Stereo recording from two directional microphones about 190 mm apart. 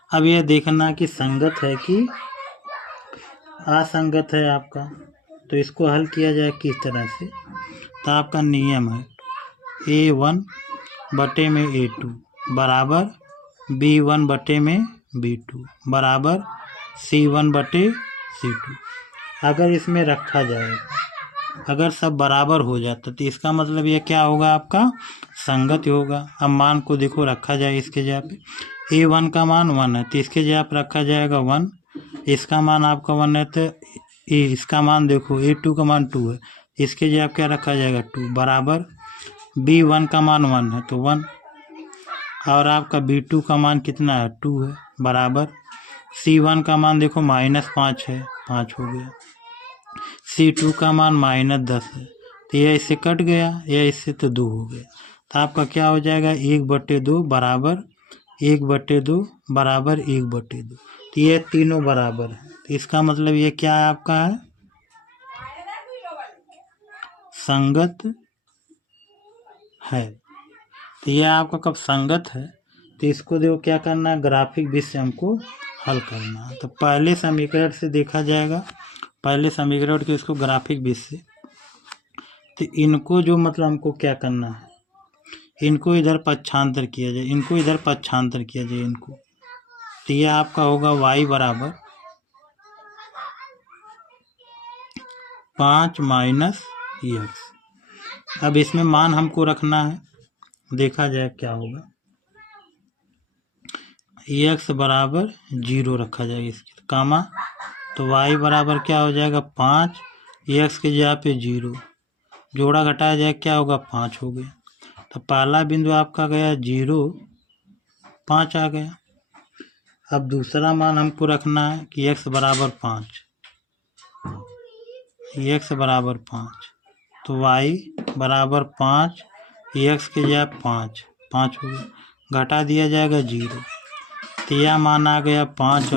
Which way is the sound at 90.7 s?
35° left (ahead or behind).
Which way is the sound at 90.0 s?
35° left (ahead or behind).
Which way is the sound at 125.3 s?
40° left (ahead or behind).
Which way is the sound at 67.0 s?
40° left (ahead or behind).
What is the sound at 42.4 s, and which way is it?
A man's voice, 45° left (ahead or behind).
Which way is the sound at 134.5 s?
35° left (ahead or behind).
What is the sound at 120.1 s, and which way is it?
Speech, 45° left (ahead or behind).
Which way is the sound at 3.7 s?
45° left (ahead or behind).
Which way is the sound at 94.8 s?
40° left (ahead or behind).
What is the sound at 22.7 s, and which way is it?
A man's voice, 35° left (ahead or behind).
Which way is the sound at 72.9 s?
45° left (ahead or behind).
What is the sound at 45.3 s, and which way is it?
Speech, 45° left (ahead or behind).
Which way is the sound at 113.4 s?
35° left (ahead or behind).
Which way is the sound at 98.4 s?
40° left (ahead or behind).